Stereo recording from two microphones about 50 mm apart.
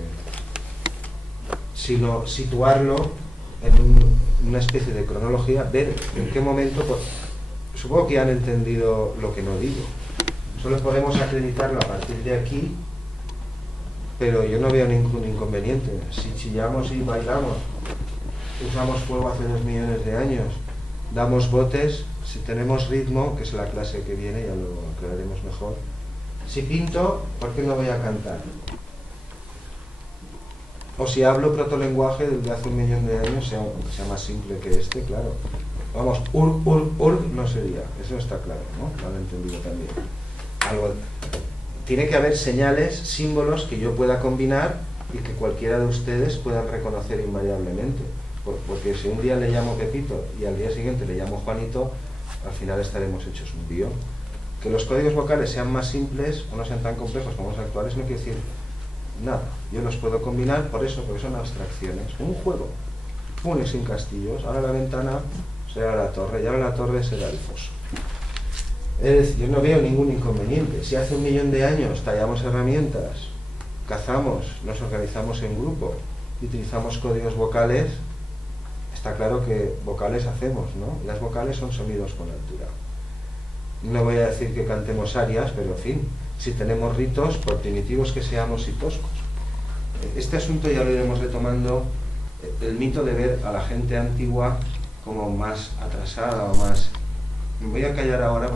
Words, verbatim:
sino situarlo en un, una especie de cronología, ver en qué momento, pues, supongo que han entendido lo que no digo. Solo podemos acreditarlo a partir de aquí, pero yo no veo ningún inconveniente. Si chillamos y bailamos, usamos fuego hace dos millones de años, damos botes, si tenemos ritmo, que es la clase que viene, ya lo aclararemos mejor. Si pinto, ¿por qué no voy a cantar? O si hablo protolenguaje desde hace un millón de años, sea, sea más simple que este, claro. Vamos, urg, urg, urg no sería, eso está claro, ¿no? Lo han entendido también. Algo, tiene que haber señales, símbolos que yo pueda combinar y que cualquiera de ustedes puedan reconocer invariablemente. Porque si un día le llamo Pepito y al día siguiente le llamo Juanito, al final estaremos hechos un lío. Que los códigos vocales sean más simples o no sean tan complejos como los actuales no quiere decir nada. Yo los puedo combinar por eso, porque son abstracciones. Un juego, un sin castillos, ahora la ventana será la torre y ahora la torre será el foso. Es decir, yo no veo ningún inconveniente. Si hace un millón de años tallamos herramientas, cazamos, nos organizamos en grupo y utilizamos códigos vocales, está claro que vocales hacemos, ¿no? Las vocales son sonidos con altura. No voy a decir que cantemos arias, pero en fin, si tenemos ritos, por primitivos que seamos y toscos. Este asunto ya lo iremos retomando, el mito de ver a la gente antigua como más atrasada o más... Me voy a callar ahora.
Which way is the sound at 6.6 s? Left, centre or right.
Centre.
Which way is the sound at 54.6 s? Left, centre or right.
Left.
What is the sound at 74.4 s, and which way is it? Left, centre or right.
A man's voice, left.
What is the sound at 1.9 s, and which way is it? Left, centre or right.
A man's voice, centre.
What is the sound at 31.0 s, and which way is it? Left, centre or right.
A man's voice, centre.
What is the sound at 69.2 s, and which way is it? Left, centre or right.
A man's voice, centre.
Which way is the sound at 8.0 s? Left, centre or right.
Centre.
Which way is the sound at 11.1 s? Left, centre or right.
Centre.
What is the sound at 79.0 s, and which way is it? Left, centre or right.
Speech, centre.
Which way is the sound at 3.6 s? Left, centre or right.
Centre.